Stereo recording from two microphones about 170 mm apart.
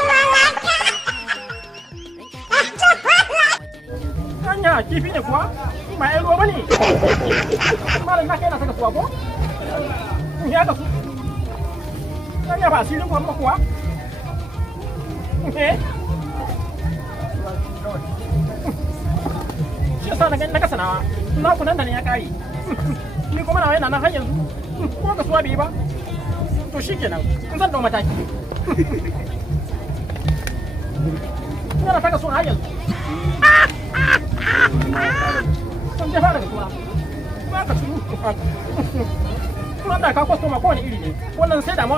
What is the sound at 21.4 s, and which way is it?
Speech, 5° right (ahead or behind).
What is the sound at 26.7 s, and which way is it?
Speech, 15° right (ahead or behind).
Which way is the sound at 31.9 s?
Centre (ahead or behind).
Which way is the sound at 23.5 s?
10° right (ahead or behind).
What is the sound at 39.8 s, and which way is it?
Speech, 5° right (ahead or behind).